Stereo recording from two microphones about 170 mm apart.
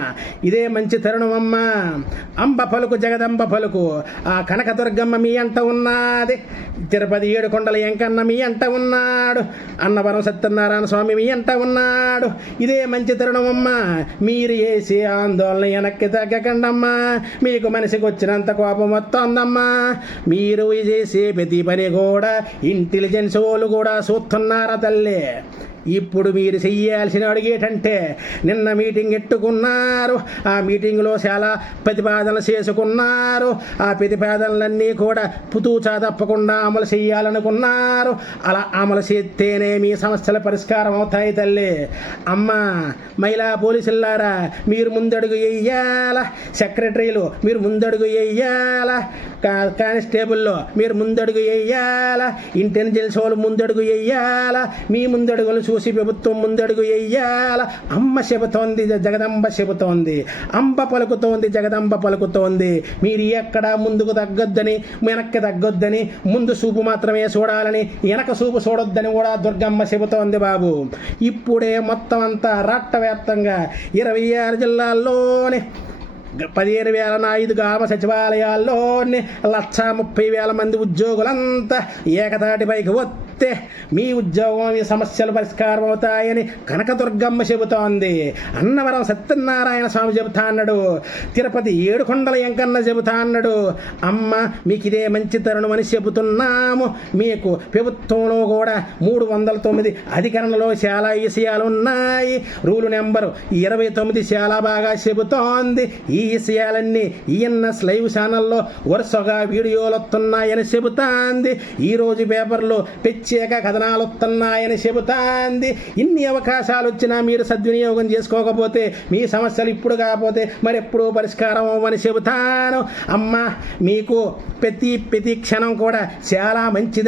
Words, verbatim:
ఇదే మంచి తరుణమమ్మ. అంబ పలుకు జగదంబ పలుకు, ఆ కనకదుర్గమ్మ మీ అంట ఉన్నది, తిరుపతి ఏడు కొండల ఎంకన్న మీ అంట ఉన్నాడు, అన్నవరం సత్యనారాయణ స్వామి మీ అంట ఉన్నాడు. ఇదే మంచి తరుణమమ్మ. మీరు వేసే ఆందోళన వెనక్కి తగ్గకండమ్మా, మీకు మనిషికి వచ్చినంత కోపం వస్తుందమ్మా. మీరు చేసే ప్రతి పని కూడా ఇంటెలిజెన్స్ వాళ్ళు కూడా చూస్తున్నారా తల్లి. ఇప్పుడు మీరు చెయ్యాల్సిన అడిగేటంటే, నిన్న మీటింగ్ ఎట్టుకున్నారు, ఆ మీటింగ్లో చాలా ప్రతిపాదనలు చేసుకున్నారు, ఆ ప్రతిపాదనలన్నీ కూడా పుతూచా తప్పకుండా అమలు చేయాలనుకున్నారు. అలా అమలు చేస్తేనే మీ సమస్యల పరిష్కారం అవుతాయి తల్లి. అమ్మ మహిళా పోలీసులారా, మీరు ముందడుగు వేయాల, సెక్రటరీలు మీరు ముందడుగు వేయాల, కానిస్టేబుల్లో మీరు ముందడుగు వేయాల, ఇంటెలిజెన్స్ వాళ్ళు ముందడుగు వేయాల, మీ ముందడుగులు చూసి ప్రభుత్వం ముందడుగు వేయాల. అమ్మ చెబుతోంది, జగదంబ చెబుతోంది, అంబ పలుకుతోంది, జగదంబ పలుకుతోంది. మీరు ఎక్కడ ముందుకు తగ్గొద్దని, వెనక్కి తగ్గొద్దని, ముందు చూపు మాత్రమే చూడాలని, వెనక చూపు చూడొద్దని కూడా దుర్గమ్మ చెబుతోంది బాబు. ఇప్పుడే మొత్తం అంతా రాష్ట్ర వ్యాప్తంగా ఇరవై ఆరు జిల్లాల్లోనే పదిహేను వేల ఐదు గ్రామ సచివాలయాల్లోని లక్ష ముప్పై వేల మంది ఉద్యోగులంతా ఏకతాటిపైకి వస్తే మీ ఉద్యోగం, మీ సమస్యలు పరిష్కారం అవుతాయని కనకదుర్గమ్మ చెబుతోంది. అన్నవరం సత్యనారాయణ స్వామి చెబుతా అన్నాడు, తిరుపతి ఏడుకొండల ఎంకన్న చెబుతా అన్నాడు. అమ్మ మీకు ఇదే మంచి తరుణం అని చెబుతున్నాము. మీకు ప్రభుత్వంలో కూడా మూడు వందల తొమ్మిది అధికరణలో చాలా విషయాలు ఉన్నాయి. రూలు నెంబరు ఇరవై తొమ్మిది చాలా బాగా చెబుతోంది. ఈ విషయాలన్నీ ఈఎన్ఎస్ లైవ్ ఛానల్లో వరుసగా వీడియోలు వస్తున్నాయని చెబుతాంది. ఈరోజు పేపర్లో ప్రత్యేక కథనాలు వస్తున్నాయని చెబుతాంది. ఇన్ని అవకాశాలు వచ్చినా మీరు సద్వినియోగం చేసుకోకపోతే మీ సమస్యలు ఇప్పుడు కాకపోతే మరి ఎప్పుడూ పరిష్కారం అవ్వని చెబుతాను. అమ్మ మీకు ప్రతి ప్రతి క్షణం కూడా చాలా మంచిది.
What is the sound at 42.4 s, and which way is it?
A man's voice, 15° left (ahead or behind).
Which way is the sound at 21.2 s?
10° left (ahead or behind).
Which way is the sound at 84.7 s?
20° left (ahead or behind).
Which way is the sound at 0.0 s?
15° left (ahead or behind).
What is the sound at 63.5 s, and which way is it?
A man's voice, 20° left (ahead or behind).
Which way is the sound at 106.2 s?
10° left (ahead or behind).